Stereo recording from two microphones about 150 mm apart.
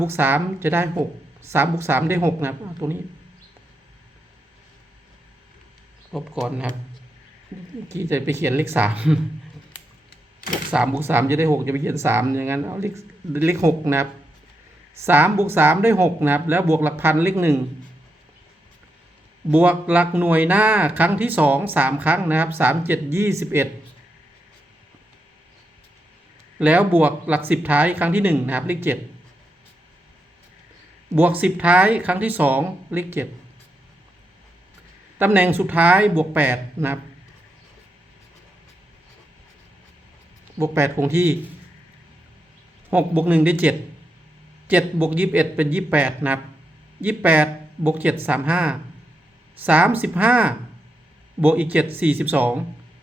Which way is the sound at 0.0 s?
15° right (ahead or behind).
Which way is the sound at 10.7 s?
10° right (ahead or behind).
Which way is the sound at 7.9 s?
15° right (ahead or behind).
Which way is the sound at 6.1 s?
Centre (ahead or behind).